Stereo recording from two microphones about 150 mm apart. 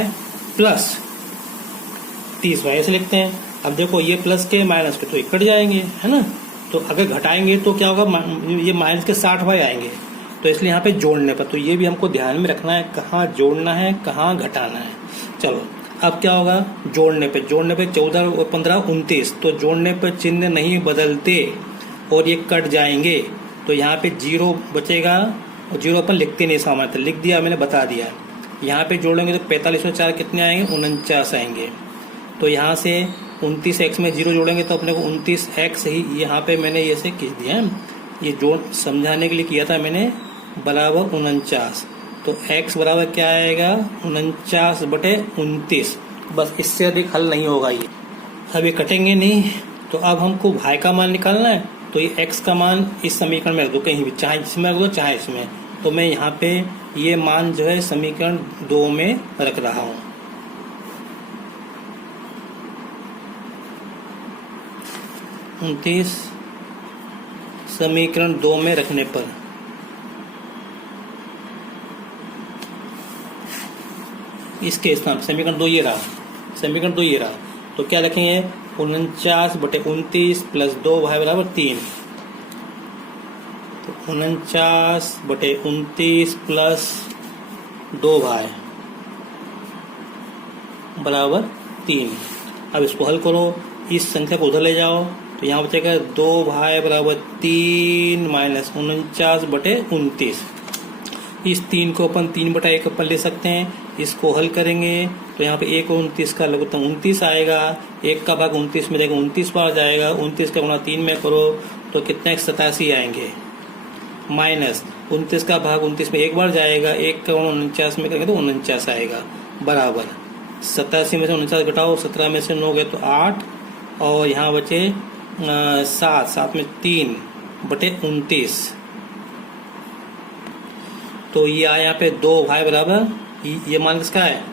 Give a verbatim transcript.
Plus तीस Y ऐसे लिखते हैं। अब देखो ये प्लस के माइनस के तो एक कट जाएंगे, है ना। तो अगर घटाएंगे तो क्या होगा, ये माइनस के साठ वाई आएंगे। तो इसलिए यहाँ पे जोड़ने पर, तो ये भी हमको ध्यान में रखना है, कहाँ जोड़ना है कहाँ घटाना है। चलो अब क्या होगा, जोड़ने पे जोड़ने पे चौदह और पंद्रह उनतीस, तो जोड़ने पे चिन्ह नहीं बदलते और ये कट जाएंगे। तो यहाँ पे जीरो बचेगा और जीरो अपन लिखते नहीं सामान्य, लिख दिया मैंने, बता दिया। यहाँ पे जोड़ेंगे तो पैंतालीस में चार कितने आएंगे, उनचास आएंगे। तो यहाँ से उनतीस एक्स में जीरो जोड़ेंगे तो अपने को उनतीस एक्स ही, यहाँ पे मैंने ये से खींच दिया है, ये जोड़ समझाने के लिए किया था मैंने, बराबर उनचास। तो x बराबर क्या आएगा, उनचास बटे उनतीस। बस इससे अधिक हल नहीं होगा ये। अब ये कटेंगे नहीं, तो अब हमको y का मान निकालना है। तो ये x का मान इस समीकरण में रख दो, कहीं भी, चाहे इसमें रख दो चाहे इसमें। तो मैं यहाँ पे ये मान जो है समीकरण दो में रख रहा हूँ। उनतीस समीकरण दो में रखने पर इसके स्थान समीकरण दो ये रहा, समीकरण दो ये रहा। तो क्या लिखेंगे, उनचास बटे उनतीस प्लस दो वाई बराबर तीन। तो उनचास बटे उनतीस प्लस दो वाई बराबर तीन। अब इसको हल करो, इस संख्या को उधर ले जाओ, तो यहाँ बचेगा दो वाई बराबर तीन माइनस उनचास बटे उनतीस। इस तीन को अपन तीन बटा एक अपन ले सकते हैं। इसको हल करेंगे तो यहाँ पे एक और उनतीस का लघुत्तम उनतीस आएगा, एक का भाग उनतीस में देगा उनतीस बार जाएगा, उनतीस का गुणा तीन में करो तो कितने सतासी आएंगे, माइनस उनतीस का भाग उनतीस में एक बार जाएगा, एक का गुणा उनचास में करेंगे तो उनचास आएगा, बराबर सतासी में से उनचास घटाओ, सत्रह में से नौ गए तो आठ, और यहाँ बचे सात, सात में तीन बटे उनतीस। तो ये आया यहाँ पे दो वाई बराबर, ये मान किसका है,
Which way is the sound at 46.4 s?
25° right (ahead or behind).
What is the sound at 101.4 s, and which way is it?
Speech, 65° right (ahead or behind).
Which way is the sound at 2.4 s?
55° right (ahead or behind).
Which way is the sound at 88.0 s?
30° right (ahead or behind).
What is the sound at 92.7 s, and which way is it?
Speech, 60° right (ahead or behind).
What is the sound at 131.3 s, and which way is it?
A man's voice, 70° right (ahead or behind).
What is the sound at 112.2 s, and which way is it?
A man's voice, 65° right (ahead or behind).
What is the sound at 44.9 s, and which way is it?
Speech, 60° right (ahead or behind).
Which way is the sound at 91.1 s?
35° right (ahead or behind).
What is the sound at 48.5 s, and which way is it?
Speech, 50° right (ahead or behind).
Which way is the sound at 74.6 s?
65° right (ahead or behind).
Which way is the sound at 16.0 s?
70° right (ahead or behind).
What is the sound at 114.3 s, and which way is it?
Speech, 65° right (ahead or behind).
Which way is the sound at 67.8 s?
70° right (ahead or behind).